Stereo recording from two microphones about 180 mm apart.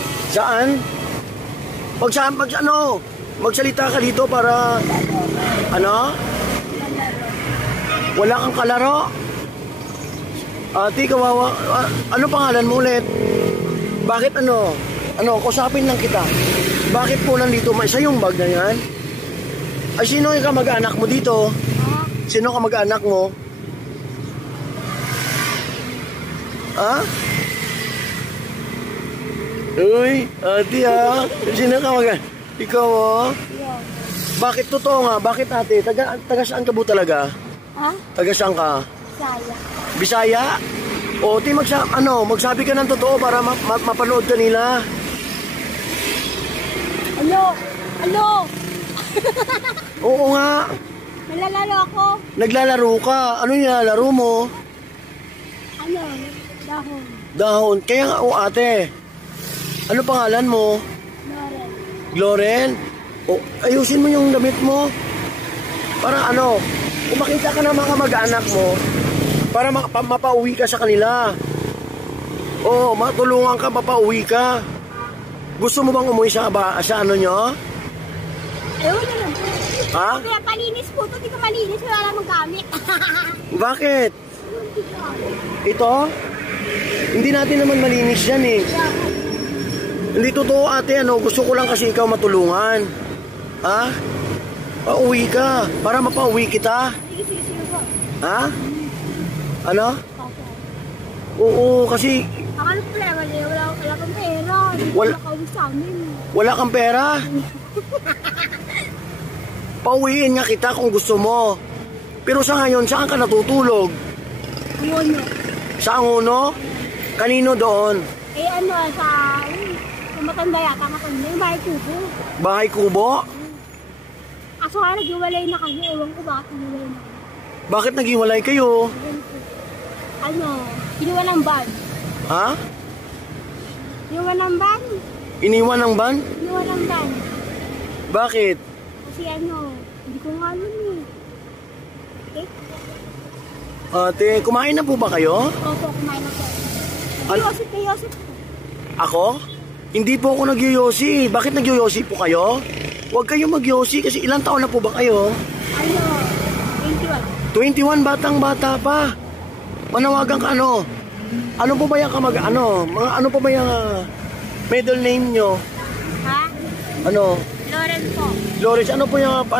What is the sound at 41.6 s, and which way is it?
Speech, 10° left (ahead or behind).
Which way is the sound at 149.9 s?
10° left (ahead or behind).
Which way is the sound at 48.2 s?
30° left (ahead or behind).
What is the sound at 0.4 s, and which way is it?
Speech, 5° right (ahead or behind).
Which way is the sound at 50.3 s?
15° left (ahead or behind).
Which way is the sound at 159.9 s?
5° left (ahead or behind).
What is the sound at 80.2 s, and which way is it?
Vehicle, 30° left (ahead or behind).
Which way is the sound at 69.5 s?
15° left (ahead or behind).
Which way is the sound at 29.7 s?
5° right (ahead or behind).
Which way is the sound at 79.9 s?
10° left (ahead or behind).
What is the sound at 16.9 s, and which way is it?
Speech, 5° left (ahead or behind).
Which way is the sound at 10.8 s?
5° left (ahead or behind).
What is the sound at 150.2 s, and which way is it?
Speech, 10° right (ahead or behind).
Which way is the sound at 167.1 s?
Centre (ahead or behind).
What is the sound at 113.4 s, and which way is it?
Speech, 15° right (ahead or behind).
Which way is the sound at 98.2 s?
15° left (ahead or behind).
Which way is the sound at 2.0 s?
Centre (ahead or behind).